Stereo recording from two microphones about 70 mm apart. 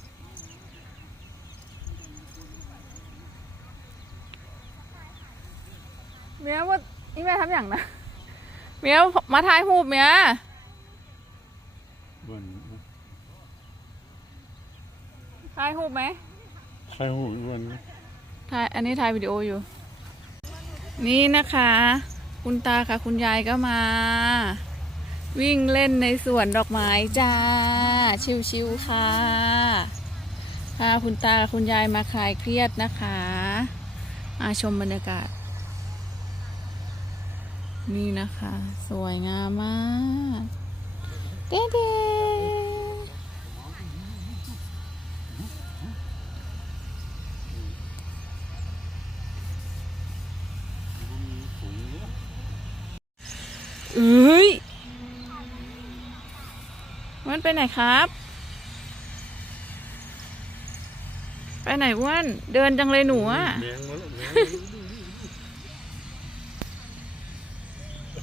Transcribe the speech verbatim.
เมียว่านี่แม่ทำอย่างนะเมียมาถ่ายรูปเมียถ่ายรูปไหมถ่ายรูปวันถ่ายอันนี้ถ่ายวิดีโออยู่นี่นะคะคุณตาค่ะคุณยายก็มาวิ่งเล่นในสวนดอกไม้จ้าชิวๆค่ะพาคุณตาคุณยายมาคลายเครียดนะคะมาชมบรรยากาศนี่นะคะสวยงามมากเด้เด้เอ้ยอ้วนไปไหนครับไปไหนอ้วนเดินจังเลยหนูอ่ะ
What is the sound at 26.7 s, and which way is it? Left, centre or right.
Speech, left.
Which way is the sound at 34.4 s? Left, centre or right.
Centre.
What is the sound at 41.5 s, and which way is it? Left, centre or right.
Speech, left.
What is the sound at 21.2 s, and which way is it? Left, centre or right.
Speech, right.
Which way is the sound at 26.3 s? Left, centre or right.
Left.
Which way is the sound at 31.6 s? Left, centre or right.
Left.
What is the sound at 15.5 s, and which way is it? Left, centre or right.
A woman's voice, right.